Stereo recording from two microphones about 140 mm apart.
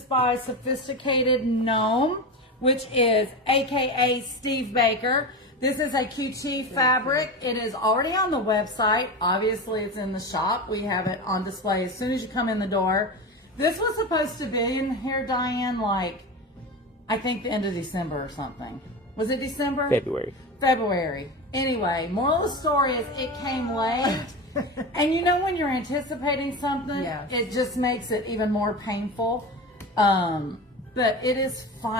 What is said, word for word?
by Sophisticated Gnome, which is A K A Steve Baker. This is a Q T fabric. It is already on the website. Obviously, it's in the shop. We have it on display as soon as you come in the door. This was supposed to be in here, Diane, like, I think the end of December or something. Was it December? February. February. Anyway, moral of the story is it came late. And you know when you're anticipating something, yes. It just makes it even more painful. Um, but it is fine.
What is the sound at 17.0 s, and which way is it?
A woman's voice, 30° left (ahead or behind).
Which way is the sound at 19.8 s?
15° left (ahead or behind).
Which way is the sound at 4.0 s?
30° left (ahead or behind).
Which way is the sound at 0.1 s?
40° left (ahead or behind).